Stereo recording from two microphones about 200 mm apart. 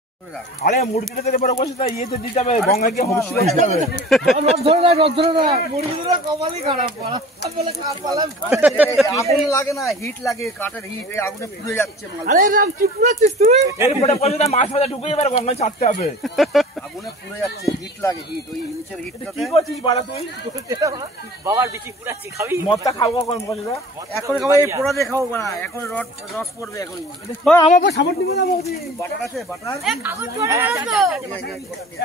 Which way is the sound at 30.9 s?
Centre (ahead or behind).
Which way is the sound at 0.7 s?
35° left (ahead or behind).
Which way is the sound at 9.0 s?
15° left (ahead or behind).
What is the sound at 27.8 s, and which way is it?
Speech, 55° left (ahead or behind).